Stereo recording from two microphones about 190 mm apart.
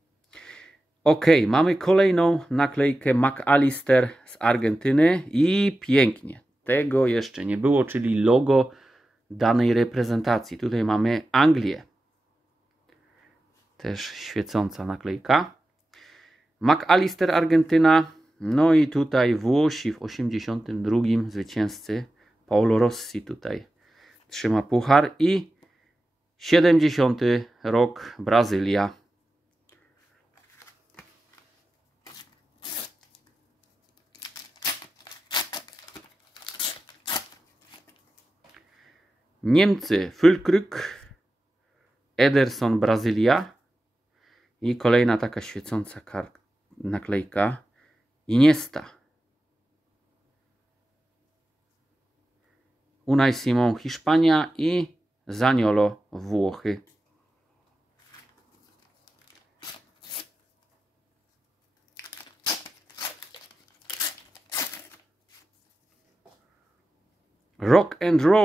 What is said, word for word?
Ok, mamy kolejną naklejkę McAllister z Argentyny i pięknie. Tego jeszcze nie było, czyli logo danej reprezentacji. Tutaj mamy Anglię. Też świecąca naklejka. McAllister Argentyna. No i tutaj Włosi w osiemdziesiątym drugim zwycięzcy. Paolo Rossi tutaj trzyma puchar. I siedemdziesiąty rok Brazylia. Niemcy Füllkrug, Ederson Brazylia i kolejna taka świecąca naklejka Iniesta. Unai Simon Hiszpania i Zaniolo Włochy. Rock and roll.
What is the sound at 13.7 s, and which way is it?
Speech, centre (ahead or behind).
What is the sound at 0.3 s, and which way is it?
Speech, 5° left (ahead or behind).